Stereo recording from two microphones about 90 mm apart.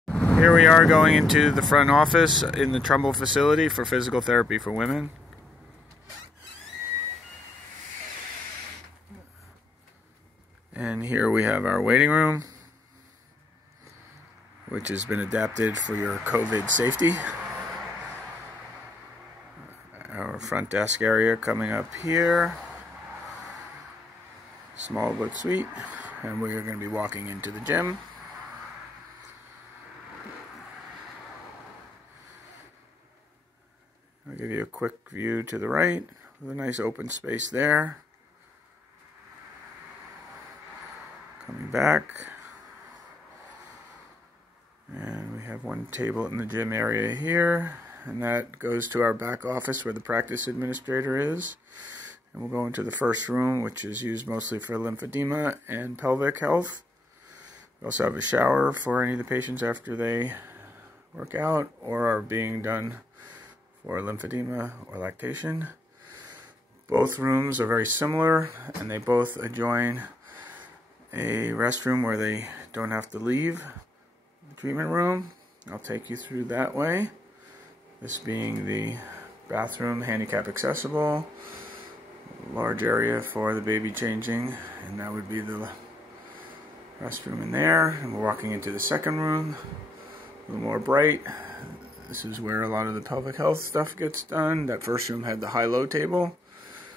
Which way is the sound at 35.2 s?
20° right (ahead or behind).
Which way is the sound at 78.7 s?
45° right (ahead or behind).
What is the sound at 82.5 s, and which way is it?
Speech, 25° right (ahead or behind).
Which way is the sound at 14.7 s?
15° right (ahead or behind).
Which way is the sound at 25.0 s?
15° right (ahead or behind).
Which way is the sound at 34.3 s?
25° right (ahead or behind).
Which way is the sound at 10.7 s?
10° right (ahead or behind).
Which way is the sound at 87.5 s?
30° right (ahead or behind).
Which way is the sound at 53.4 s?
35° right (ahead or behind).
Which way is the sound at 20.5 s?
10° right (ahead or behind).